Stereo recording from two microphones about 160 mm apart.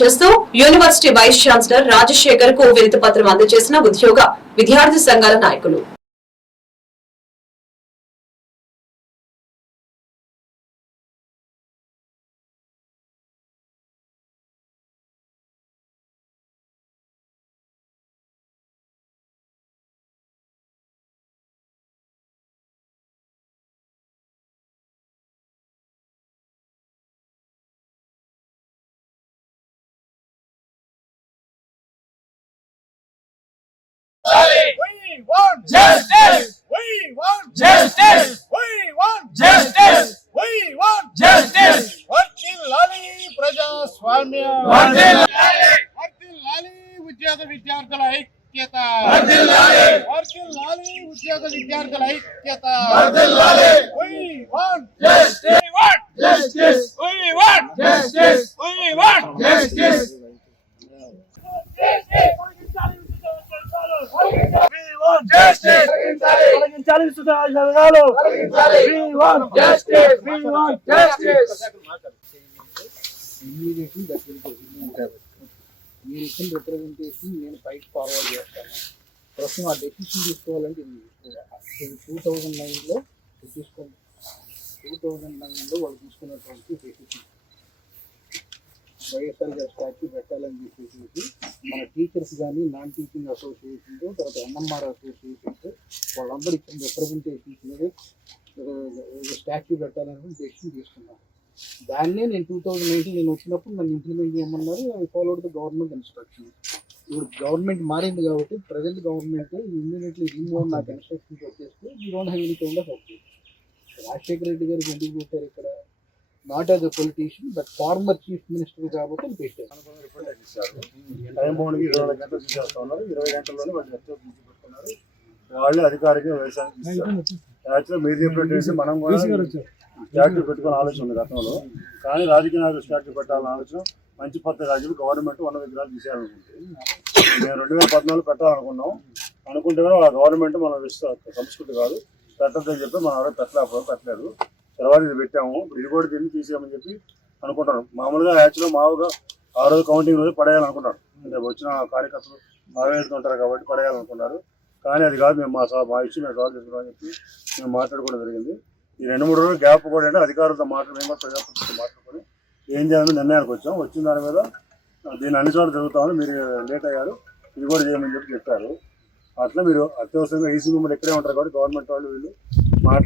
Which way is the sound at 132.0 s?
15° left (ahead or behind).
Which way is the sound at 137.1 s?
90° left.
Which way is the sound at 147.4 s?
10° left (ahead or behind).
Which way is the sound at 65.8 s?
50° left (ahead or behind).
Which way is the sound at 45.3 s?
55° left (ahead or behind).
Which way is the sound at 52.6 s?
25° left (ahead or behind).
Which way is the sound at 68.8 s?
20° left (ahead or behind).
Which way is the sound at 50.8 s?
45° left (ahead or behind).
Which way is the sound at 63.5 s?
50° left (ahead or behind).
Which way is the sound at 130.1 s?
25° left (ahead or behind).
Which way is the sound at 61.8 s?
60° left (ahead or behind).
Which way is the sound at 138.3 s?
25° left (ahead or behind).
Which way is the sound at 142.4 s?
25° left (ahead or behind).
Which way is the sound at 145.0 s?
35° left (ahead or behind).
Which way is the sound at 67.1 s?
30° left (ahead or behind).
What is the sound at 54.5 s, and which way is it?
Speech, 15° left (ahead or behind).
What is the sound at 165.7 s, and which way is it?
Speech, 15° left (ahead or behind).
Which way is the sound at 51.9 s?
55° left (ahead or behind).